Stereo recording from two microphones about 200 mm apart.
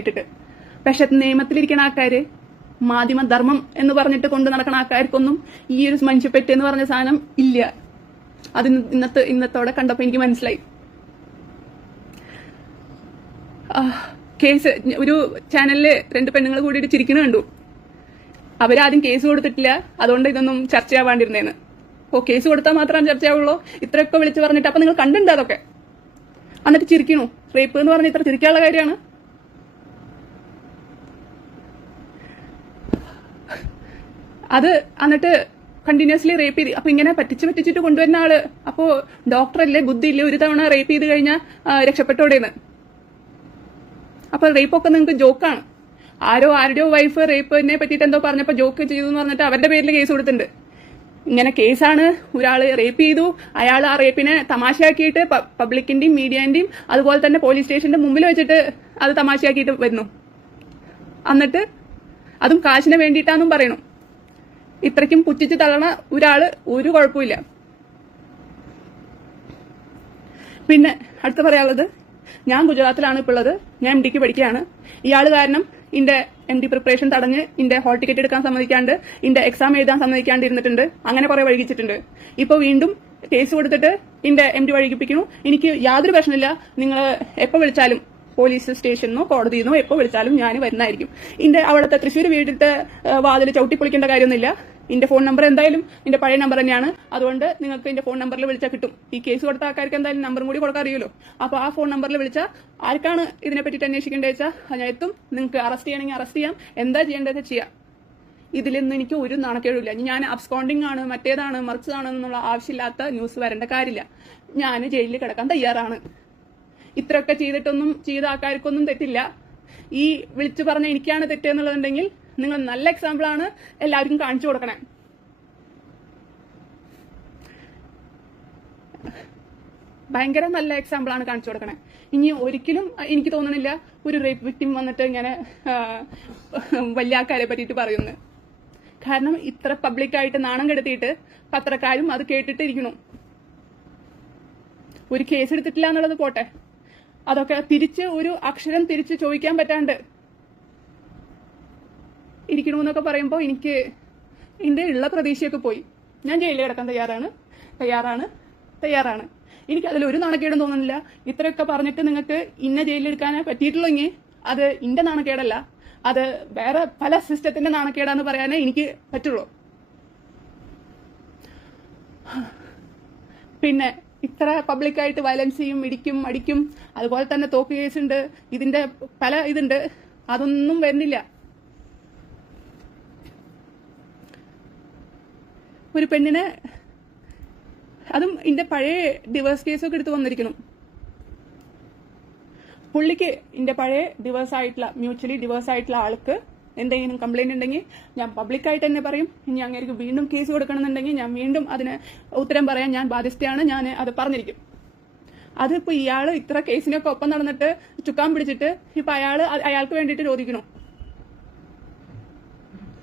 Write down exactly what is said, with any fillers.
ഇട്ടിട്ട്. പക്ഷെ നിയമത്തിലിരിക്കുന്ന ആൾക്കാര് മാധ്യമധർമ്മം എന്ന് പറഞ്ഞിട്ട് കൊണ്ട് നടക്കുന്ന ആൾക്കാർക്കൊന്നും ഈ ഒരു മനുഷ്യപ്പറ്റ് എന്ന് പറഞ്ഞ സാധനം ഇല്ല. അത് ഇന്നത്തെ ഇന്നത്തോടെ കണ്ടപ്പോ എനിക്ക് മനസ്സിലായി. കേസ് ഒരു ചാനലില് രണ്ട് പെണ്ണുങ്ങൾ കൂടിയിട്ട് ചിരിക്കണ കണ്ടു. അവരാദ്യം കേസ് കൊടുത്തിട്ടില്ല, അതുകൊണ്ട് ഇതൊന്നും ചർച്ചയാവാണ്ടിരുന്നേന്ന്. ഓ, കേസ് കൊടുത്താൽ മാത്രം ചർച്ചയാവുള്ളൂ, ഇത്രയൊക്കെ വിളിച്ചു പറഞ്ഞിട്ട്. അപ്പൊ നിങ്ങൾ കണ്ടിട്ടുണ്ട് അതൊക്കെ, എന്നിട്ട് ചിരിക്കണു. റേപ്പ് എന്ന് പറഞ്ഞ ഇത്ര ചിരിക്കാനുള്ള കാര്യമാണ്? അത് എന്നിട്ട് കണ്ടിന്യൂസ്ലി റേപ്പ് ചെയ്ത് അപ്പൊ ഇങ്ങനെ പറ്റിച്ച് പറ്റിച്ചിട്ട് കൊണ്ടുവരുന്ന ആള് അപ്പോ ഡോക്ടറല്ലേ, ബുദ്ധിയില്ലേ, ഒരു തവണ റേപ്പ് ചെയ്ത് കഴിഞ്ഞാൽ രക്ഷപ്പെട്ടോടേന്ന്. അപ്പൊ റേപ്പൊക്കെ നിങ്ങൾക്ക് ജോക്കാണ്. ആരോ ആരുടെയോ വൈഫ് റേപ്പിനെ പറ്റിയിട്ട് എന്തോ പറഞ്ഞപ്പോ ജോക്ക് ചെയ്തു എന്ന് പറഞ്ഞിട്ട് അവരുടെ പേരിൽ കേസ് കൊടുത്തിട്ടുണ്ട്. ഇങ്ങനെ കേസാണ്, ഒരാള് റേപ്പ് ചെയ്തു, അയാൾ ആ റേപ്പിനെ തമാശയാക്കിയിട്ട് പബ്ലിക്കിന്റെയും മീഡിയന്റെയും അതുപോലെ തന്നെ പോലീസ് സ്റ്റേഷന്റെ മുമ്പിൽ വെച്ചിട്ട് അത് തമാശയാക്കിയിട്ട് വരുന്നു. എന്നിട്ട് അതും കാശിന് വേണ്ടിയിട്ടാന്നും പറയണു. ഇത്രയ്ക്കും പുച്ഛിച്ച് തള്ളണ ഒരാള് ഒരു കുഴപ്പമില്ല. പിന്നെ അടുത്ത് പറയാനുള്ളത്, ഞാൻ ഗുജറാത്തിലാണ് ഇപ്പോൾ ഉള്ളത്. ഞാൻ എം ഡിക്ക് പഠിക്കുകയാണ്. ഇയാള് കാരണം ഇന്റെ എം ഡി പ്രിപ്പറേഷൻ തടഞ്ഞ് ഇന്റെ ഹോൾ ടിക്കറ്റ് എടുക്കാൻ സമ്മതിക്കാണ്ട്, ഇന്റെ എക്സാം എഴുതാൻ സമ്മതിക്കാണ്ട് ഇരുന്നിട്ടുണ്ട്. അങ്ങനെ കുറെ വൈകിച്ചിട്ടുണ്ട്. ഇപ്പൊ വീണ്ടും കേസ് കൊടുത്തിട്ട് ഇന്റെ എം ഡി വൈകിപ്പിക്കുന്നു. എനിക്ക് യാതൊരു പ്രശ്നമില്ല, നിങ്ങൾ എപ്പോ വിളിച്ചാലും പോലീസ് സ്റ്റേഷനിന്നോ കോടതിയിൽ നിന്നോ എപ്പോ വിളിച്ചാലും ഞാൻ വരുന്നതായിരിക്കും. ഇന്റെ അവിടുത്തെ തൃശ്ശൂർ വീട്ടിലത്തെ വാതിൽ ചവിട്ടിപ്പൊളിക്കേണ്ട കാര്യമൊന്നുമില്ല. ഇന്റെ ഫോൺ നമ്പർ എന്തായാലും എന്റെ പഴയ നമ്പർ തന്നെയാണ്. അതുകൊണ്ട് നിങ്ങൾക്ക് എന്റെ ഫോൺ നമ്പറിൽ വിളിച്ചാൽ കിട്ടും. ഈ കേസ് കൊടുത്ത ആൾക്കാർക്ക് എന്തായാലും നമ്പറും കൂടി കൊടുക്കാൻ അറിയുമല്ലോ. അപ്പൊ ആ ഫോൺ നമ്പറിൽ വിളിച്ചാൽ ആർക്കാണ് ഇതിനെ പറ്റിയിട്ട് അന്വേഷിക്കേണ്ടത് വെച്ചാൽ ഞാൻ എത്തും. നിങ്ങൾക്ക് അറസ്റ്റ് ചെയ്യണമെങ്കിൽ അറസ്റ്റ് ചെയ്യാം, എന്താ ചെയ്യേണ്ടത് ചെയ്യാം. ഇതിലൊന്നും എനിക്ക് ഒരു നാണക്കേടില്ല. ഞാൻ അബ്സ്കോണ്ടിങ് ആണ്, മറ്റേതാണ്, മറിച്ചതാണ് എന്നുള്ള ആവശ്യമില്ലാത്ത ന്യൂസ് വരേണ്ട കാര്യമില്ല. ഞാൻ ജയിലിൽ കിടക്കാൻ തയ്യാറാണ്. ഇത്രയൊക്കെ ചെയ്തിട്ടൊന്നും ചെയ്ത ആൾക്കാർക്കൊന്നും തെറ്റില്ല. ഈ വിളിച്ചു പറഞ്ഞ എനിക്കാണ് തെറ്റെന്നുള്ളതുണ്ടെങ്കിൽ നിങ്ങൾ നല്ല എക്സാമ്പിൾ ആണ്, എല്ലാവർക്കും കാണിച്ചു കൊടുക്കണേ. ഭയങ്കര നല്ല എക്സാമ്പിൾ ആണ് കാണിച്ചു കൊടുക്കണേ. ഇനി ഒരിക്കലും എനിക്ക് തോന്നണില്ല ഒരു റേപ്പ് വിക്ടിം വന്നിട്ട് ഇങ്ങനെ വലിയ ആൾക്കാരെ പറ്റിയിട്ട് പറയുന്നു. കാരണം ഇത്ര പബ്ലിക്കായിട്ട് നാണം കെടുത്തിയിട്ട് പത്രക്കാരും അത് കേട്ടിട്ട് ഇരിക്കണു. ഒരു കേസ് എടുത്തിട്ടില്ല എന്നുള്ളത് പോട്ടെ, അതൊക്കെ തിരിച്ച് ഒരു അക്ഷരം തിരിച്ച് ചോദിക്കാൻ പറ്റാണ്ട് ഇരിക്കണമെന്നൊക്കെ പറയുമ്പോൾ എനിക്ക് എന്റെ ഉള്ള പ്രതീക്ഷയൊക്കെ പോയി. ഞാൻ ജയിലിൽ കിടക്കാൻ തയ്യാറാണ് തയ്യാറാണ് തയ്യാറാണ് എനിക്ക് അതിൽ ഒരു നാണക്കേടും തോന്നുന്നില്ല. ഇത്രയൊക്കെ പറഞ്ഞിട്ട് നിങ്ങൾക്ക് ഇന്ന ജയിലിലെടുക്കാനേ പറ്റിയിട്ടുള്ളെങ്കിൽ അത് ഇന്റെ നാണക്കേടല്ല, അത് വേറെ പല സിസ്റ്റത്തിന്റെ നാണക്കേടാന്ന് പറയാനേ എനിക്ക് പറ്റുള്ളൂ. പിന്നെ ഇത്ര പബ്ലിക്കായിട്ട് വയലൻസ് ചെയ്യും, ഇടിക്കും, അടിക്കും, അതുപോലെ തന്നെ തോക്ക് കേസുണ്ട്, ഇതിന്റെ പല ഇതുണ്ട്, അതൊന്നും വരുന്നില്ല. ഒരു പെണ്ണിനെ, അതും എന്റെ പഴയ ഡിവേഴ്സ് കേസൊക്കെ എടുത്ത് വന്നിരിക്കണം. പുള്ളിക്ക് എന്റെ പഴയ ഡിവേഴ്സ് ആയിട്ടുള്ള മ്യൂച്വലി ഡിവേഴ്സ് ആയിട്ടുള്ള ആൾക്ക് എന്തെങ്കിലും കംപ്ലൈന്റ് ഉണ്ടെങ്കിൽ ഞാൻ പബ്ലിക്കായിട്ട് തന്നെ പറയും. ഇനി അങ്ങനെ വീണ്ടും കേസ് കൊടുക്കണമെന്നുണ്ടെങ്കിൽ ഞാൻ വീണ്ടും അതിന് ഉത്തരം പറയാൻ ഞാൻ ബാധ്യസ്ഥയാണ്. ഞാൻ അത് പറഞ്ഞിരിക്കും. അതിപ്പോ ഇയാള് ഇത്ര കേസിനൊക്കെ ഒപ്പം നടന്നിട്ട് ചുക്കാൻ പിടിച്ചിട്ട് ഇപ്പൊ അയാള് അയാൾക്ക് വേണ്ടിയിട്ട് ചോദിക്കണോ?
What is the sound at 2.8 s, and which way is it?
A woman's voice, 10° right (ahead or behind).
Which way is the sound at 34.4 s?
Centre (ahead or behind).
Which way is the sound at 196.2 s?
35° left (ahead or behind).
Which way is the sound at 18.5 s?
5° right (ahead or behind).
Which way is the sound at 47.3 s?
Centre (ahead or behind).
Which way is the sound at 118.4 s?
5° right (ahead or behind).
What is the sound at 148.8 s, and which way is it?
A woman's voice, 5° right (ahead or behind).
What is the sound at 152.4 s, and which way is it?
A woman's voice, 5° right (ahead or behind).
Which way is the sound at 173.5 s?
Centre (ahead or behind).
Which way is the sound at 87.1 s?
10° right (ahead or behind).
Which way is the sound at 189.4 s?
Centre (ahead or behind).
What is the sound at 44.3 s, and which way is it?
A woman's voice, centre (ahead or behind).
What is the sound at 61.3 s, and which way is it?
Speech, centre (ahead or behind).